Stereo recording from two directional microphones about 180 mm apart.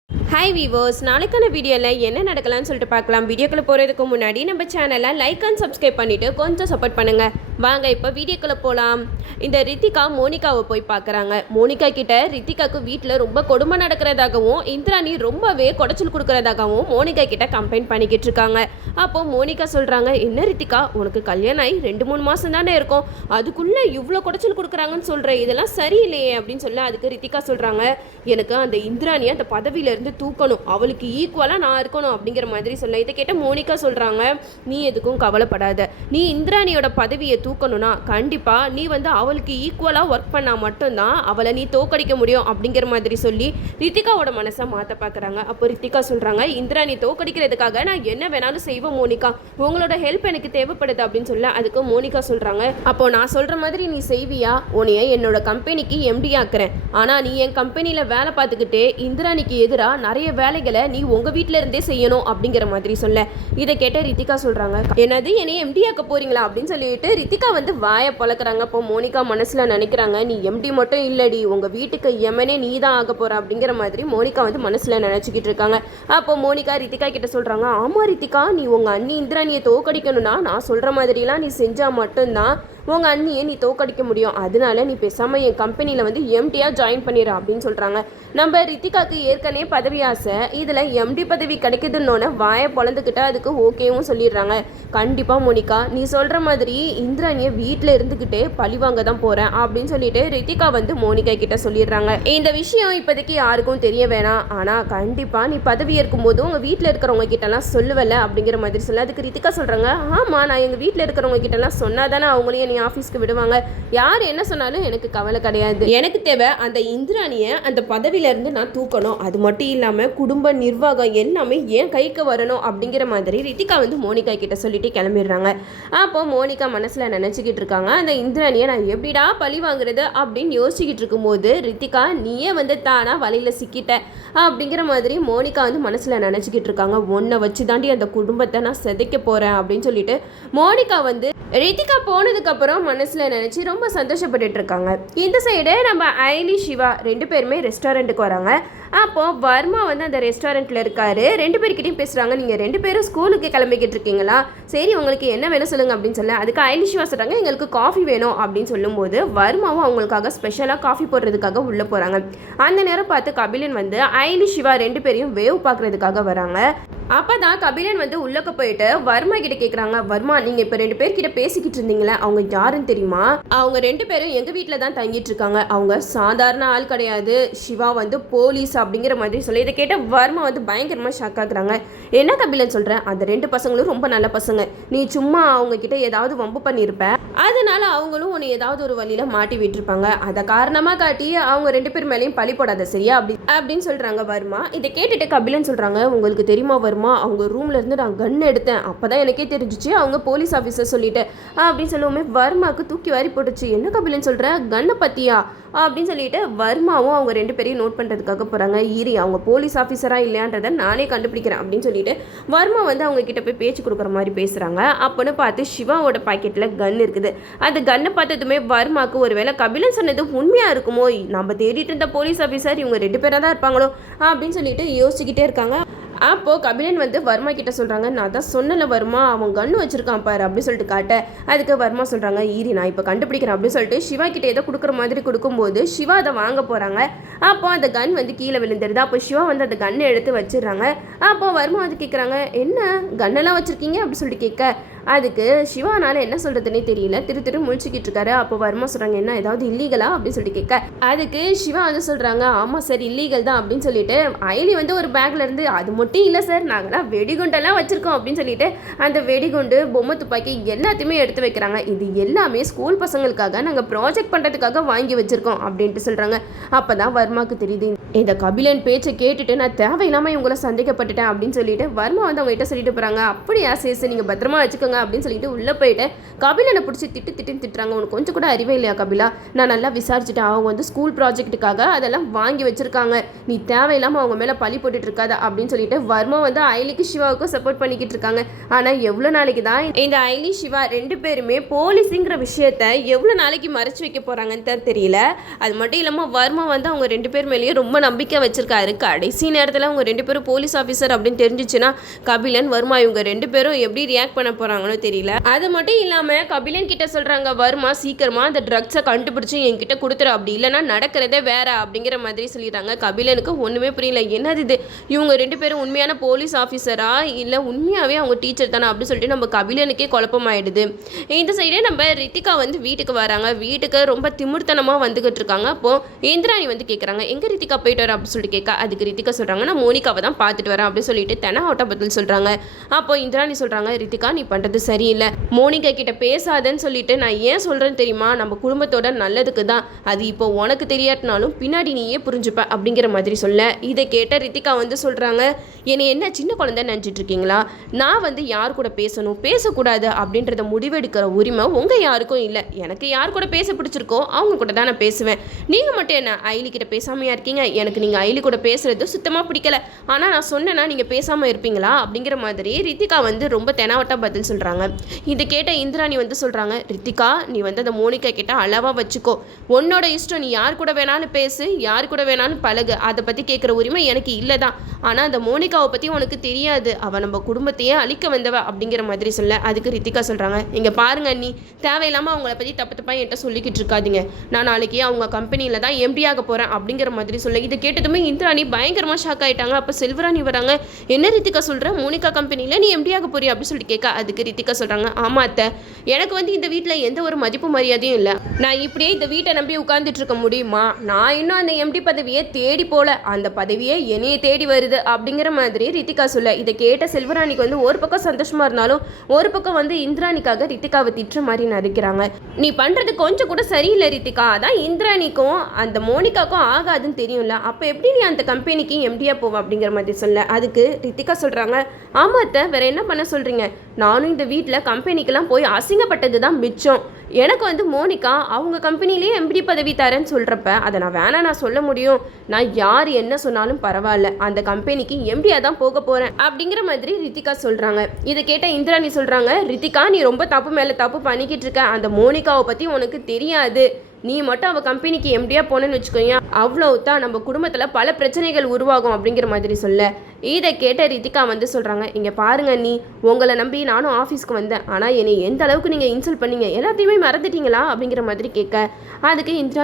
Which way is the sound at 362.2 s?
5° right (ahead or behind).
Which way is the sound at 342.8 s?
5° left (ahead or behind).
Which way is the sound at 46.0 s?
40° right (ahead or behind).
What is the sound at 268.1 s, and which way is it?
A woman's voice, 35° right (ahead or behind).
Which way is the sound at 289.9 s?
35° right (ahead or behind).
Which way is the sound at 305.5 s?
35° right (ahead or behind).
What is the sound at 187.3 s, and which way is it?
A woman's voice, 35° right (ahead or behind).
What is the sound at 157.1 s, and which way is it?
A woman's voice, 20° right (ahead or behind).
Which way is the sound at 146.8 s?
20° right (ahead or behind).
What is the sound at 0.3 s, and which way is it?
A woman's voice, 45° right (ahead or behind).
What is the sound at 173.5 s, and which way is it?
A woman's voice, 35° right (ahead or behind).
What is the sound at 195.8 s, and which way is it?
A woman's voice, 25° right (ahead or behind).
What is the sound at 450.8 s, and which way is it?
A woman's voice, 10° right (ahead or behind).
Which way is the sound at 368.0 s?
15° right (ahead or behind).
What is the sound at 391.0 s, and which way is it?
A woman's voice, 10° right (ahead or behind).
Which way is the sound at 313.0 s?
10° right (ahead or behind).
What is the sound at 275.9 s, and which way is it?
A woman's voice, 20° right (ahead or behind).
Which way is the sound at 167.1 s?
35° right (ahead or behind).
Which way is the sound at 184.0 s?
20° right (ahead or behind).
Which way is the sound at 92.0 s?
15° right (ahead or behind).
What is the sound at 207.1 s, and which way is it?
A woman's voice, 15° right (ahead or behind).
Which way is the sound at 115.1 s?
20° right (ahead or behind).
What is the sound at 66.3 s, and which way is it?
A woman's voice, 20° right (ahead or behind).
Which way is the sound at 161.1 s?
20° right (ahead or behind).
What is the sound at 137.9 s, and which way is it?
A woman's voice, 30° right (ahead or behind).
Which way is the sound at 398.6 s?
30° right (ahead or behind).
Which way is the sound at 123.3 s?
40° right (ahead or behind).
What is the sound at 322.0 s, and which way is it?
A woman's voice, 5° right (ahead or behind).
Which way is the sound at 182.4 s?
20° right (ahead or behind).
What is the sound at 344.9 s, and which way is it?
A woman's voice, 10° right (ahead or behind).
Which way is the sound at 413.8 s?
5° right (ahead or behind).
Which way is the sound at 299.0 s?
5° right (ahead or behind).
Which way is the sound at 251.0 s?
35° right (ahead or behind).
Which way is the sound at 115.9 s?
35° right (ahead or behind).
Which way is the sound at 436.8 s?
15° right (ahead or behind).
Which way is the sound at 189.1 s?
30° right (ahead or behind).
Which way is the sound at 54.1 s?
20° right (ahead or behind).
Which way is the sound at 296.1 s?
Centre (ahead or behind).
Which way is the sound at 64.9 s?
35° right (ahead or behind).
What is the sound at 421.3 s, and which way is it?
A woman's voice, 5° right (ahead or behind).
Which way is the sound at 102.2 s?
35° right (ahead or behind).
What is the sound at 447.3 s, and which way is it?
A woman's voice, 5° right (ahead or behind).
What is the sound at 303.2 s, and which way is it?
A woman's voice, 5° right (ahead or behind).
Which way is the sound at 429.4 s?
Centre (ahead or behind).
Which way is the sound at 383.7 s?
25° right (ahead or behind).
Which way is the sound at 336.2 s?
10° right (ahead or behind).